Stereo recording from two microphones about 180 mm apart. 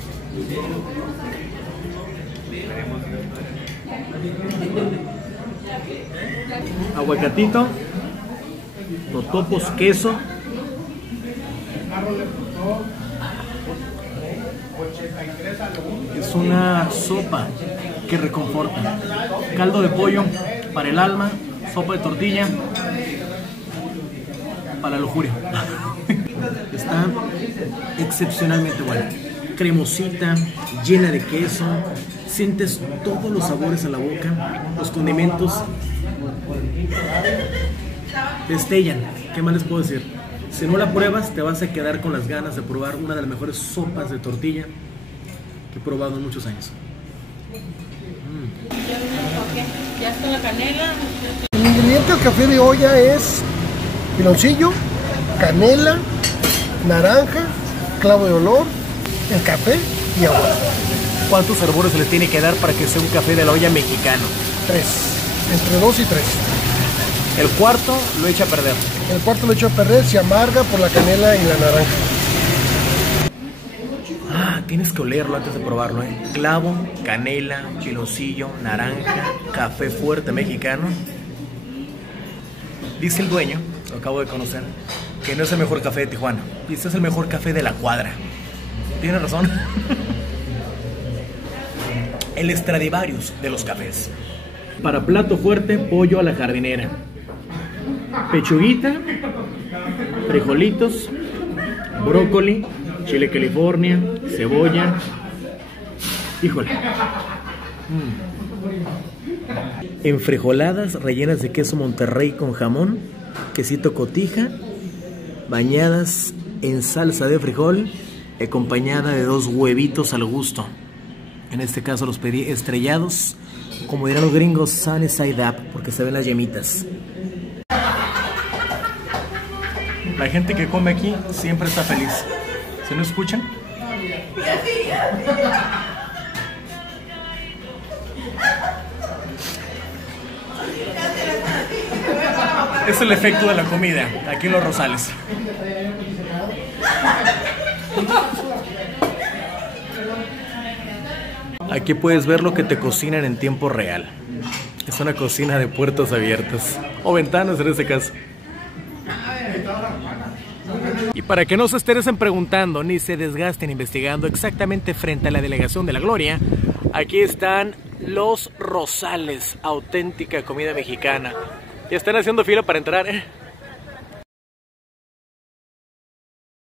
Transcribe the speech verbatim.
Aguacatito, totopos, queso. Es una sopa que reconforta. Caldo de pollo para el alma, sopa de tortilla para la lujuria. Está excepcionalmente buena. Cremosita, llena de queso. Sientes todos los sabores a la boca. Los condimentos destellan. ¿Qué más les puedo decir? Si no la pruebas, te vas a quedar con las ganas de probar una de las mejores sopas de tortilla que he probado en muchos años. Mm. Ya está la canela. El ingrediente del café de olla es piloncillo, canela, naranja, clavo de olor, el café y agua. ¿Cuántos hervores se le tiene que dar para que sea un café de la olla mexicano? Tres, entre dos y tres. El cuarto lo echa a perder. El cuarto lo echa a perder, se amarga por la canela y la naranja. Ah, tienes que olerlo antes de probarlo, ¿eh? Clavo, canela, piloncillo, naranja, café fuerte mexicano. Dice el dueño, lo acabo de conocer, que no es el mejor café de Tijuana. Este es el mejor café de la cuadra. Tiene razón. El Stradivarius de los cafés. Para plato fuerte, pollo a la jardinera. Pechuguita, frijolitos, brócoli, chile California, cebolla. Híjole. Mm. Enfrijoladas rellenas de queso Monterrey con jamón, quesito cotija, bañadas en salsa de frijol, acompañada de dos huevitos al gusto. En este caso los pedí estrellados, como dirán los gringos, sunny side up, porque se ven las yemitas. La gente que come aquí siempre está feliz. ¿Se no escuchan? Es el efecto de la comida aquí en Los Rosales. Aquí puedes ver lo que te cocinan en tiempo real. Es una cocina de puertas abiertas, o ventanas en este caso. Y para que no se estén preguntando ni se desgasten investigando, exactamente frente a la Delegación de la Gloria, aquí están Los Rosales, auténtica comida mexicana. Ya están haciendo fila para entrar, ¿eh?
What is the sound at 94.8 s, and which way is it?
A man's voice, centre (ahead or behind).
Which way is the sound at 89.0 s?
Centre (ahead or behind).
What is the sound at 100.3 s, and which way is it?
A man's voice, 5° left (ahead or behind).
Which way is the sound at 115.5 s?
20° left (ahead or behind).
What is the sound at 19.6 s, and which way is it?
Speech, 5° left (ahead or behind).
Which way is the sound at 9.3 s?
Centre (ahead or behind).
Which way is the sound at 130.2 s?
5° right (ahead or behind).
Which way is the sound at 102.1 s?
5° left (ahead or behind).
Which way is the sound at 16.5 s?
5° left (ahead or behind).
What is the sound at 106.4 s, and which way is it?
Speech, 10° left (ahead or behind).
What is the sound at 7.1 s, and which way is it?
Speech, 5° left (ahead or behind).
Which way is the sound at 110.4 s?
10° left (ahead or behind).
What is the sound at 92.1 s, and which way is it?
A man's voice, centre (ahead or behind).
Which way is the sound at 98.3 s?
Centre (ahead or behind).